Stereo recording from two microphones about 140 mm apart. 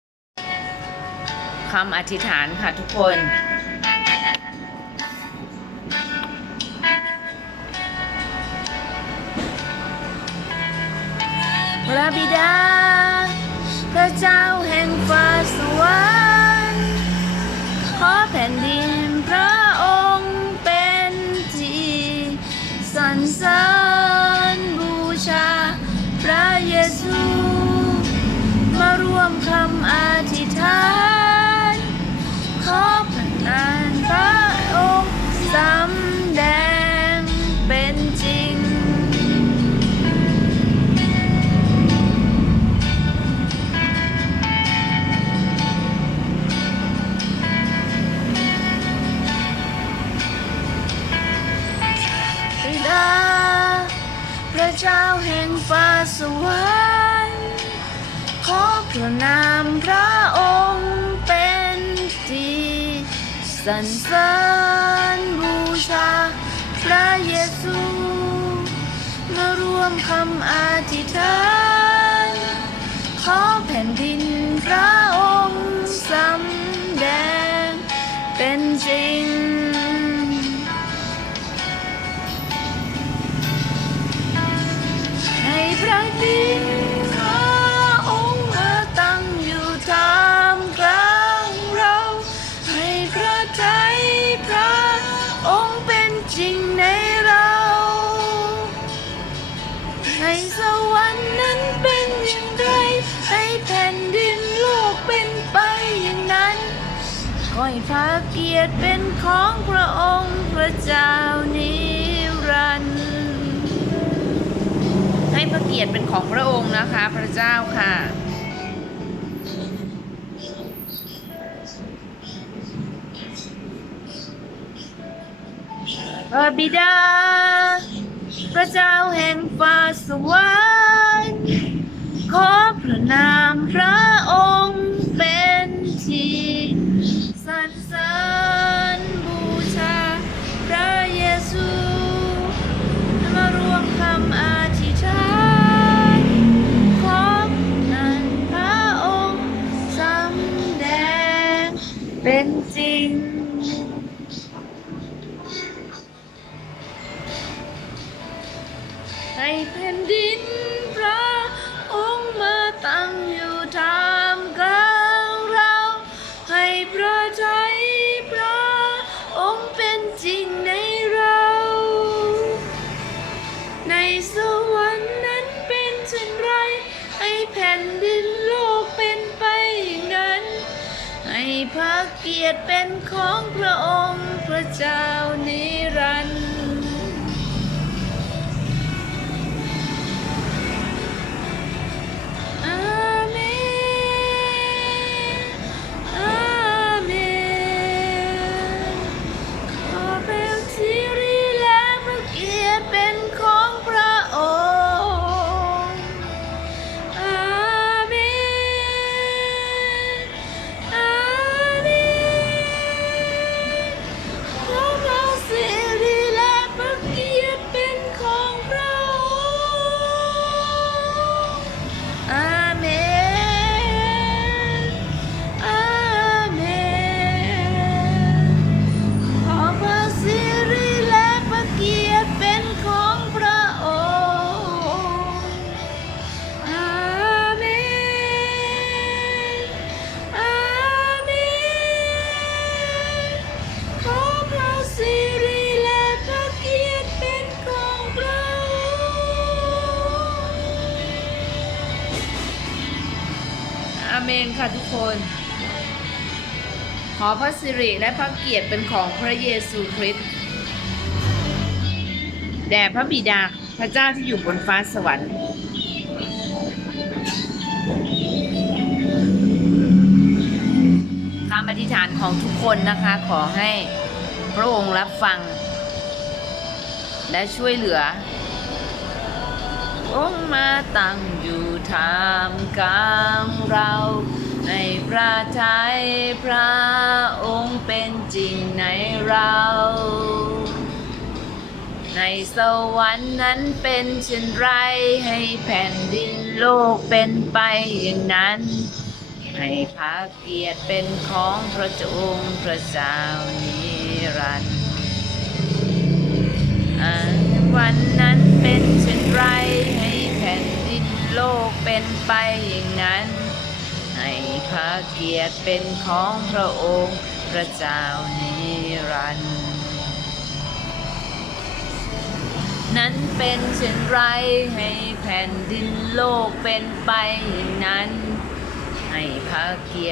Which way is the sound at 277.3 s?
5° left (ahead or behind).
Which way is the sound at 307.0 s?
5° left (ahead or behind).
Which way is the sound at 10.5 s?
25° left (ahead or behind).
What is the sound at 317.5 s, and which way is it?
Speech, centre (ahead or behind).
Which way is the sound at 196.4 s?
5° left (ahead or behind).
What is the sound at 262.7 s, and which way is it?
A woman's voice, 5° left (ahead or behind).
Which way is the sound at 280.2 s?
5° left (ahead or behind).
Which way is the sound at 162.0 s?
Centre (ahead or behind).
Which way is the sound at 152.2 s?
5° left (ahead or behind).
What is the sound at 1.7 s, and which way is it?
Speech, 5° right (ahead or behind).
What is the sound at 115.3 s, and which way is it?
Speech, 5° right (ahead or behind).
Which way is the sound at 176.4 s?
Centre (ahead or behind).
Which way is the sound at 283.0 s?
10° right (ahead or behind).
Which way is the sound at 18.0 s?
10° right (ahead or behind).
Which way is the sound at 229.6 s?
Centre (ahead or behind).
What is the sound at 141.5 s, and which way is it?
Music, centre (ahead or behind).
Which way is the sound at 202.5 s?
Centre (ahead or behind).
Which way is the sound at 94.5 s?
25° left (ahead or behind).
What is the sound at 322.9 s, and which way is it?
Speech, centre (ahead or behind).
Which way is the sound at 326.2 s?
10° right (ahead or behind).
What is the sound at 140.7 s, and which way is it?
Female singing, 5° left (ahead or behind).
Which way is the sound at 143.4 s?
Centre (ahead or behind).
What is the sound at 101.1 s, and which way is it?
Music, 25° left (ahead or behind).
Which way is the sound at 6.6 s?
25° left (ahead or behind).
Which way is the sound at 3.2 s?
25° left (ahead or behind).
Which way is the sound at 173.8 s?
Centre (ahead or behind).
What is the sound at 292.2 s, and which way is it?
Speech, 5° right (ahead or behind).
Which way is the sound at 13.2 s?
25° left (ahead or behind).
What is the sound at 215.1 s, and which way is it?
Child singing, centre (ahead or behind).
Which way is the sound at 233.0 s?
Centre (ahead or behind).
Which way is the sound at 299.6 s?
5° right (ahead or behind).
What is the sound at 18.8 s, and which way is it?
Child singing, 25° left (ahead or behind).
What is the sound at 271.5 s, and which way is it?
Speech, centre (ahead or behind).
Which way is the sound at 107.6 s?
10° right (ahead or behind).